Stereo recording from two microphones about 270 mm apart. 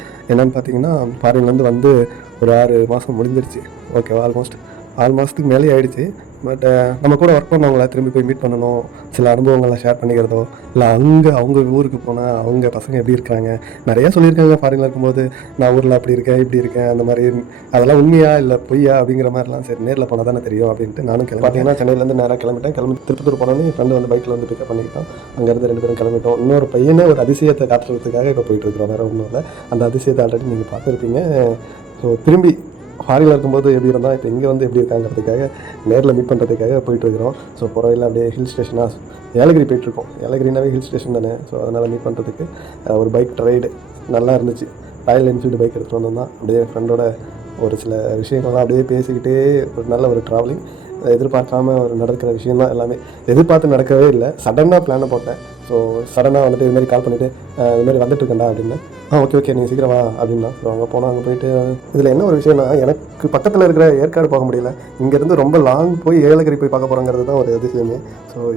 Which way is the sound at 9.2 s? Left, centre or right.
Right.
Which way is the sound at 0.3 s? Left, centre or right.
Right.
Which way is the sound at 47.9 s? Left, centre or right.
Centre.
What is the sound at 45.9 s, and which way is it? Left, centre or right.
A man's voice, centre.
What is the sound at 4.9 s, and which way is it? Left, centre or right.
A man's voice, right.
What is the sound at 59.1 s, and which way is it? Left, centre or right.
A man's voice, centre.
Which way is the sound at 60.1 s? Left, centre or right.
Centre.